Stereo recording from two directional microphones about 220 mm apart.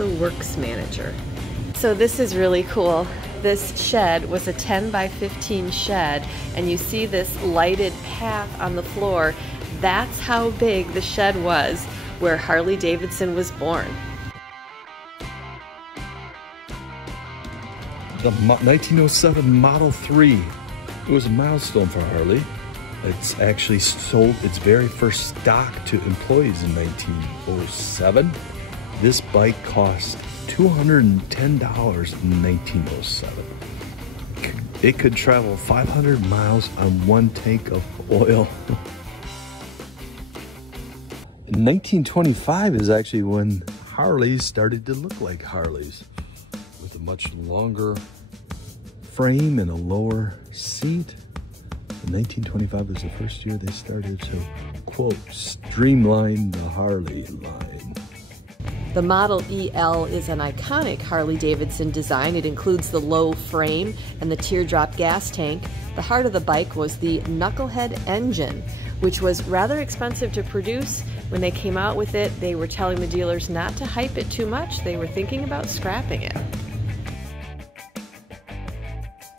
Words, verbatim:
the Works Manager. So this is really cool. This shed was a ten by fifteen shed, and you see this lighted path on the floor. That's how big the shed was where Harley Davidson was born. The nineteen oh seven Model three. It was a milestone for Harley. It's actually sold its very first stock to employees in nineteen oh seven. This bike cost two hundred ten dollars in nineteen oh seven. It could travel five hundred miles on one tank of oil. In nineteen twenty-five is actually when Harleys started to look like Harleys, with a much longer frame and a lower seat. In nineteen twenty-five was the first year they started to, quote, streamline the Harley line. The Model E L is an iconic Harley-Davidson design. It includes the low frame and the teardrop gas tank. The heart of the bike was the Knucklehead engine, which was rather expensive to produce. When they came out with it, they were telling the dealers not to hype it too much. They were thinking about scrapping it.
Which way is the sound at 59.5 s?
20° right (ahead or behind).